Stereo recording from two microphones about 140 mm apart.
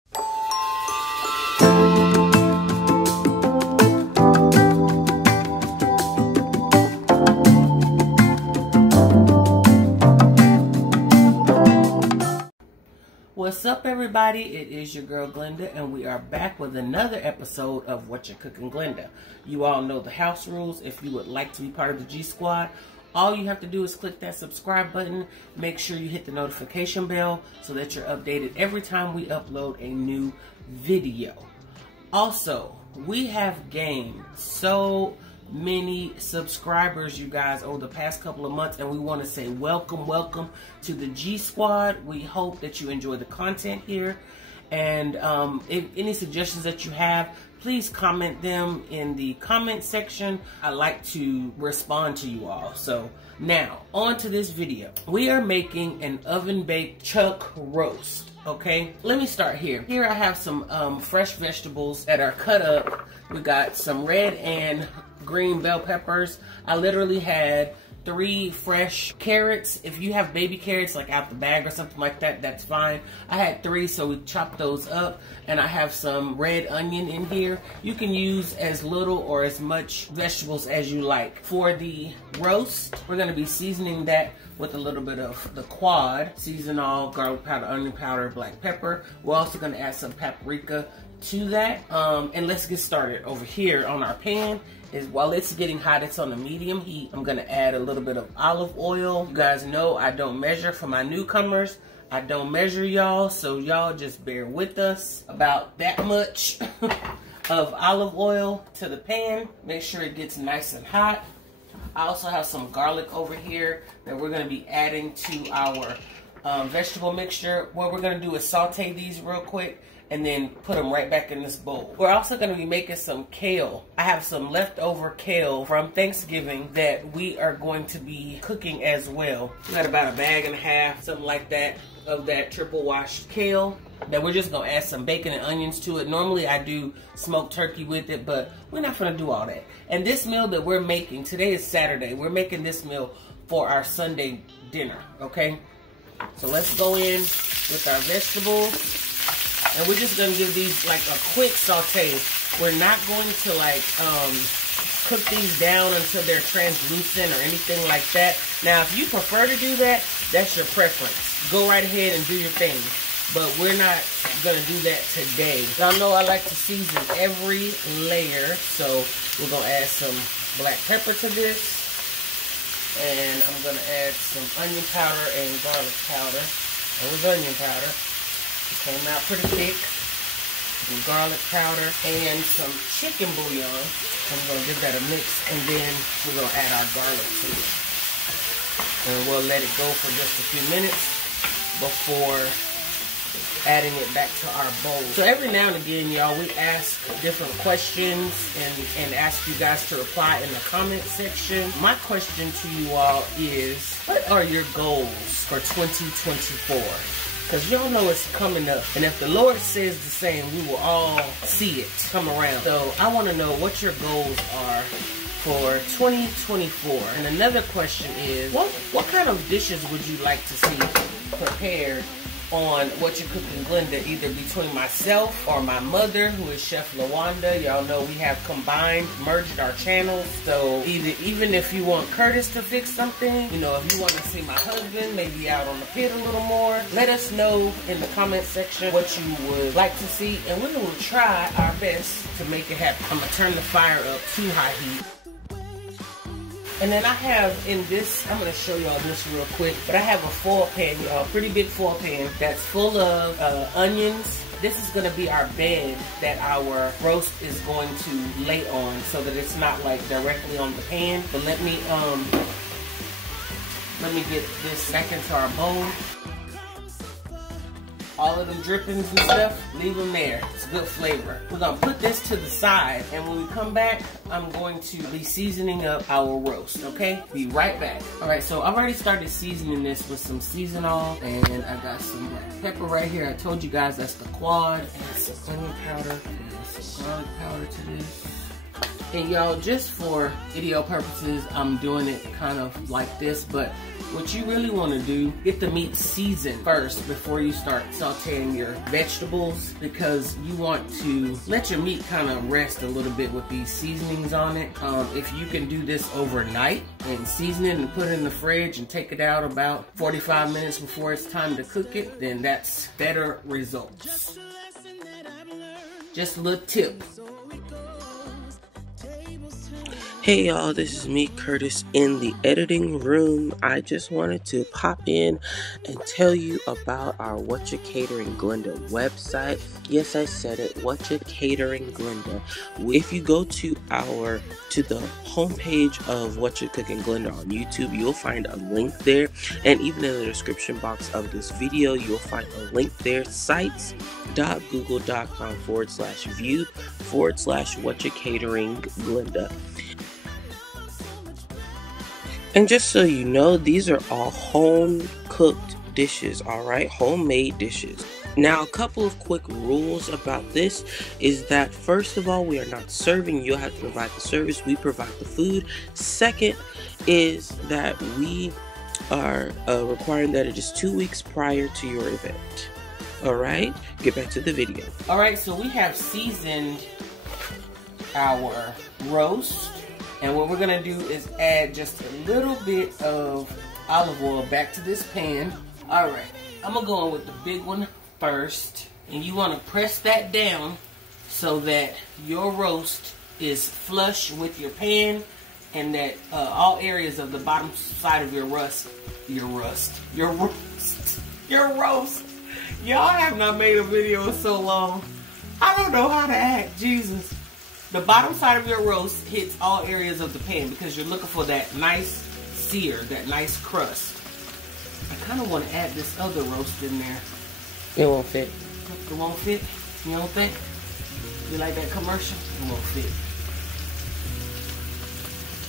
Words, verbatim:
What's up, everybody? It is your girl Glenda, and we are back with another episode of What You Cooking Glenda. You all know the house rules. If you would like to be part of the G Squad, all you have to do is click that subscribe button. Make sure you hit the notification bell so that you're updated every time we upload a new video. Also, we have gained so many subscribers, you guys, over the past couple of months, and we want to say welcome welcome to the G Squad. We hope that you enjoy the content here, and um, if any suggestions that you have, please comment them in the comment section. I like to respond to you all. So now on to this video. We are making an oven baked chuck roast. Okay, let me start here. Here I have some um, fresh vegetables that are cut up. We got some red and green bell peppers. I literally had three fresh carrots. If you have baby carrots like out the bag or something like that, that's fine. I had three, so we chopped those up. And I have some red onion in here. You can use as little or as much vegetables as you like. For the roast, we're gonna be seasoning that with a little bit of the quad, seasonal, garlic powder, onion powder, black pepper. We're also gonna add some paprika to that. Um, and let's get started. Over here on our pan is, while it's getting hot, it's on a medium heat. I'm gonna add a little bit of olive oil. You guys know I don't measure. For my newcomers, I don't measure, y'all, so y'all just bear with us. About that much of olive oil to the pan. Make sure it gets nice and hot. I also have some garlic over here that we're gonna be adding to our um, vegetable mixture. What we're gonna do is saute these real quick and then put them right back in this bowl. We're also gonna be making some kale. I have some leftover kale from Thanksgiving that we are going to be cooking as well. We got about a bag and a half, something like that, of that triple washed kale. That we're just gonna add some bacon and onions to it. Normally I do smoked turkey with it, but we're not gonna do all that. And this meal that we're making, today is Saturday, we're making this meal for our Sunday dinner, okay? So let's go in with our vegetables. And we're just gonna give these like a quick saute. We're not going to like um, cook these down until they're translucent or anything like that. Now, if you prefer to do that, that's your preference. Go right ahead and do your thing. But we're not gonna do that today. Y'all know I like to season every layer. So we're gonna add some black pepper to this. And I'm gonna add some onion powder and garlic powder. That was onion powder. Came out pretty thick. Some garlic powder and some chicken bouillon. I'm gonna give that a mix, and then we're gonna add our garlic to it. And we'll let it go for just a few minutes before adding it back to our bowl. So every now and again, y'all, we ask different questions and, and ask you guys to reply in the comment section. My question to you all is, what are your goals for twenty twenty-four? Because y'all know it's coming up. And if the Lord says the same, we will all see it come around. So I want to know what your goals are for twenty twenty-four. And another question is, what, what kind of dishes would you like to see prepared on What You Cook in Glenda, either between myself or my mother, who is Chef LaWanda? Y'all know we have combined, merged our channels. So either, even if you want Curtis to fix something, you know, if you want to see my husband maybe out on the pit a little more, let us know in the comment section what you would like to see, and we will try our best to make it happen. I'm gonna turn the fire up to high heat. And then I have in this, I'm going to show y'all this real quick, but I have a foil pan, y'all, pretty big foil pan that's full of uh, onions. This is going to be our bed that our roast is going to lay on, so that it's not like directly on the pan. But let me, um, let me get this back into our bowl. All of them drippings and stuff, leave them there. It's good flavor. We're gonna put this to the side, and when we come back, I'm going to be seasoning up our roast, okay? Be right back. All right, so I've already started seasoning this with some seasonal, and I got some black pepper right here. I told you guys that's the quad, and some onion powder, and some garlic powder to this. And y'all, just for video purposes, I'm doing it kind of like this, but what you really want to do, get the meat seasoned first before you start sauteing your vegetables, because you want to let your meat kind of rest a little bit with these seasonings on it. Um, if you can do this overnight and season it and put it in the fridge and take it out about forty-five minutes before it's time to cook it, then that's better results. Just a little tip. Hey y'all, this is me, Curtis, in the editing room. I just wanted to pop in and tell you about our What You Catering Glenda website. Yes, I said it, What You Catering Glenda. If you go to our to the homepage of What You Cook in Glenda on YouTube, you'll find a link there, and even in the description box of this video, you'll find a link there, sites.google.com forward slash view forward slash What You Catering Glenda. And just so you know, these are all home cooked dishes, alright? Homemade dishes. Now, a couple of quick rules about this is that, first of all, we are not serving. You'll have to provide the service. We provide the food. Second is that we are uh, requiring that it is two weeks prior to your event. Alright? Get back to the video. Alright, so we have seasoned our roast. And what we're gonna do is add just a little bit of olive oil back to this pan. All right, I'm gonna go in with the big one first. And you wanna press that down so that your roast is flush with your pan, and that uh, all areas of the bottom side of your rust, your rust, your roast, your roast. Y'all have not made a video in so long. I don't know how to act, Jesus. The bottom side of your roast hits all areas of the pan, because you're looking for that nice sear, that nice crust. I kind of want to add this other roast in there. It won't fit. It won't fit? You don't think? You like that commercial? It won't fit.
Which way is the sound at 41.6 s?
45° right (ahead or behind).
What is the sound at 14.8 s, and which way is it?
Speech, 55° right (ahead or behind).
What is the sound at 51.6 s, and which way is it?
A woman's voice, 50° right (ahead or behind).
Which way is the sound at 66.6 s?
45° right (ahead or behind).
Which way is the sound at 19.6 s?
50° right (ahead or behind).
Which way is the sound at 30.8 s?
50° right (ahead or behind).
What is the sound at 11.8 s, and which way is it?
Music, centre (ahead or behind).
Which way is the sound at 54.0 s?
45° right (ahead or behind).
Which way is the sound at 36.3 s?
45° right (ahead or behind).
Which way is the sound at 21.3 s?
65° right (ahead or behind).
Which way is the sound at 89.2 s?
30° right (ahead or behind).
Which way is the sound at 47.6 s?
50° right (ahead or behind).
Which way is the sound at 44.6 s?
60° right (ahead or behind).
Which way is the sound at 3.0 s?
Centre (ahead or behind).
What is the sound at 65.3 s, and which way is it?
Speech, 35° right (ahead or behind).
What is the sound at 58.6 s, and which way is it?
A woman's voice, 45° right (ahead or behind).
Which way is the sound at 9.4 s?
Centre (ahead or behind).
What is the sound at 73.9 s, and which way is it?
Speech, 45° right (ahead or behind).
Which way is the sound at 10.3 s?
25° left (ahead or behind).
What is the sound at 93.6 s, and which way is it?
Speech, 50° right (ahead or behind).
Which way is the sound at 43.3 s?
50° right (ahead or behind).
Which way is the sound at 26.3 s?
50° right (ahead or behind).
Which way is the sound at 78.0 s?
50° right (ahead or behind).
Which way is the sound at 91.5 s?
30° right (ahead or behind).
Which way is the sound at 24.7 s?
55° right (ahead or behind).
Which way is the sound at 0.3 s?
Centre (ahead or behind).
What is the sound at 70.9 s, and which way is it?
Speech, 55° right (ahead or behind).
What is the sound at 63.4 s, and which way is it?
A woman's voice, 45° right (ahead or behind).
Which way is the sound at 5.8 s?
Centre (ahead or behind).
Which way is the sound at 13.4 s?
50° right (ahead or behind).